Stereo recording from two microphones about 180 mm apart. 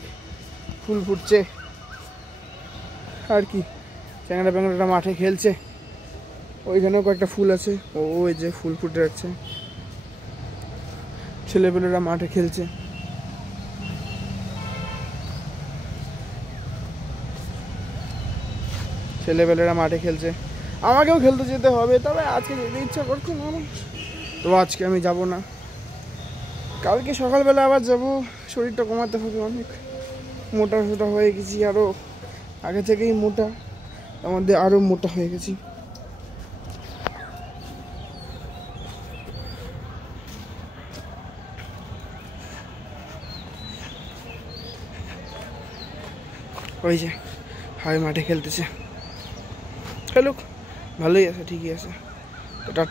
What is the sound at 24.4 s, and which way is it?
Speech, 5° right (ahead or behind).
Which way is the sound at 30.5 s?
15° right (ahead or behind).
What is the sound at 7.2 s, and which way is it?
Speech, 10° right (ahead or behind).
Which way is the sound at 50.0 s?
10° right (ahead or behind).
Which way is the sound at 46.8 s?
10° right (ahead or behind).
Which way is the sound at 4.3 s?
10° right (ahead or behind).